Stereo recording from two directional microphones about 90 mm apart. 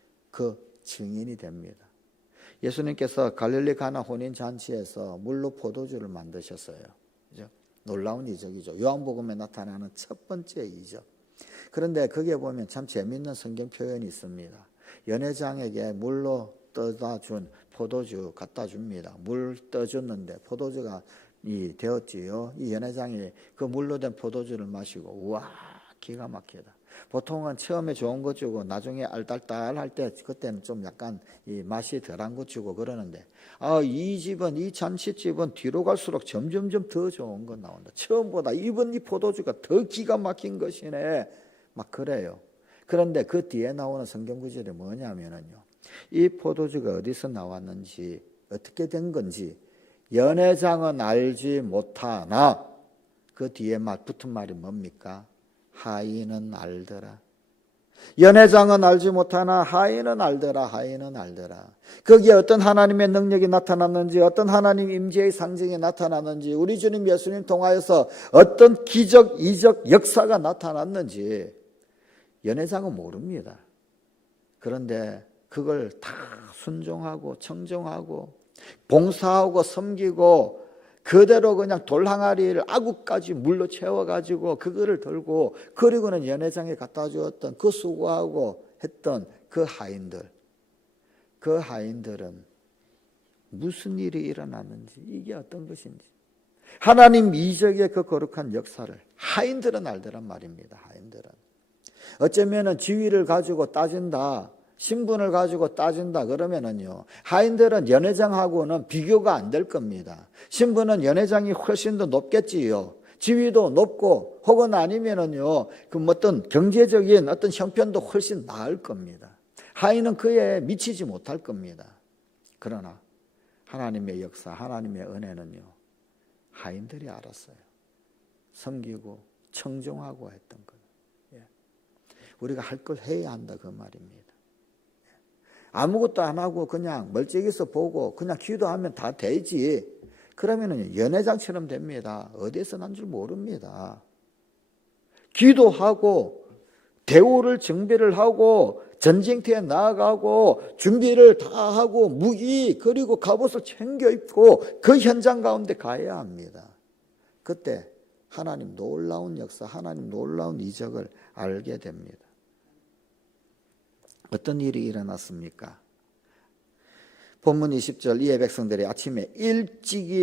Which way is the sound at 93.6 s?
15° right (ahead or behind).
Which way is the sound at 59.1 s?
30° right (ahead or behind).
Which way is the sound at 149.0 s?
20° right (ahead or behind).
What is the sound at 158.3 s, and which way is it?
Speech, 45° right (ahead or behind).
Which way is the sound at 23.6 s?
5° right (ahead or behind).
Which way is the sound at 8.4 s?
60° right (ahead or behind).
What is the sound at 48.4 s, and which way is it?
A man's voice, 35° right (ahead or behind).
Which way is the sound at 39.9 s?
Centre (ahead or behind).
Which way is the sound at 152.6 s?
80° right.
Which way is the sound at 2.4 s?
10° right (ahead or behind).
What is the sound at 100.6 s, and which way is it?
A man's voice, 25° right (ahead or behind).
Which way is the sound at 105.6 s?
15° left (ahead or behind).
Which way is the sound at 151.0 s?
90° right.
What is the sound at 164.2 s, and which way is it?
Speech, 90° right.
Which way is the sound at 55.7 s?
25° right (ahead or behind).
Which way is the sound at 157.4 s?
30° right (ahead or behind).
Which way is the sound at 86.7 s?
35° right (ahead or behind).